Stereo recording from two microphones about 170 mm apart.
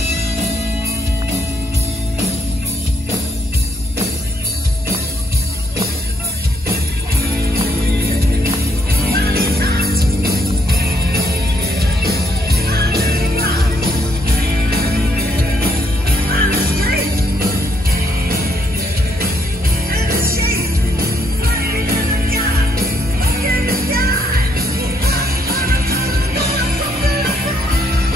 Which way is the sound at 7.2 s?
65° right (ahead or behind).